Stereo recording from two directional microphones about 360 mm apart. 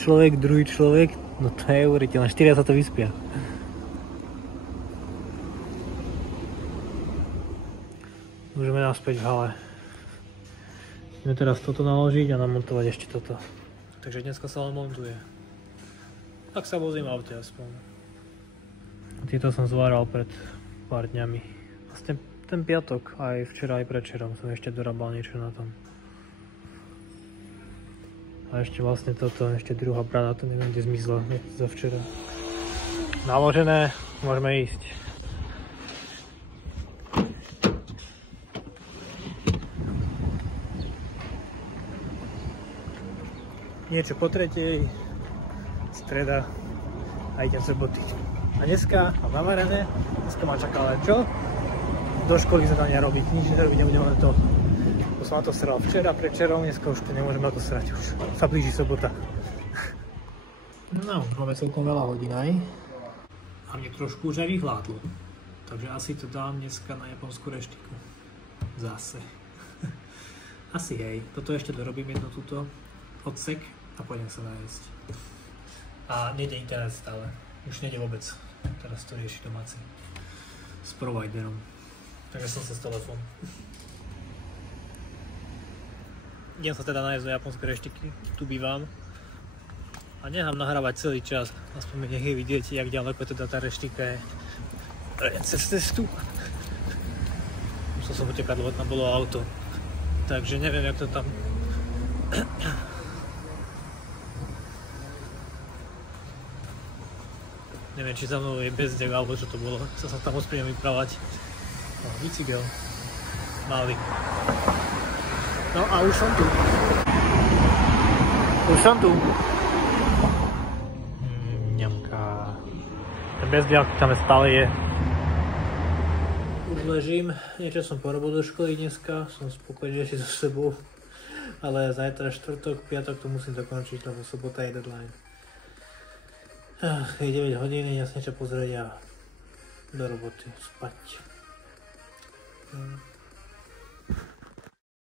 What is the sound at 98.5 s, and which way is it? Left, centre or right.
Speech, centre.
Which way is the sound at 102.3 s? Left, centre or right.
Centre.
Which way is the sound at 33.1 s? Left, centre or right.
Centre.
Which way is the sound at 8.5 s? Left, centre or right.
Centre.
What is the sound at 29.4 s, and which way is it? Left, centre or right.
Speech, centre.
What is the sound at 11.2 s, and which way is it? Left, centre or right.
Speech, centre.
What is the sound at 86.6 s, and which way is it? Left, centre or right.
Speech, centre.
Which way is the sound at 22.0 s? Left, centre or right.
Centre.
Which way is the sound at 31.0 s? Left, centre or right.
Right.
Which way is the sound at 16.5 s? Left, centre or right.
Centre.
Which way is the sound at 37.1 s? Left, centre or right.
Centre.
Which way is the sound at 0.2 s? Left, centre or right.
Centre.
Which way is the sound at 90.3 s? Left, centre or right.
Centre.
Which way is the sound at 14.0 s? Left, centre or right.
Centre.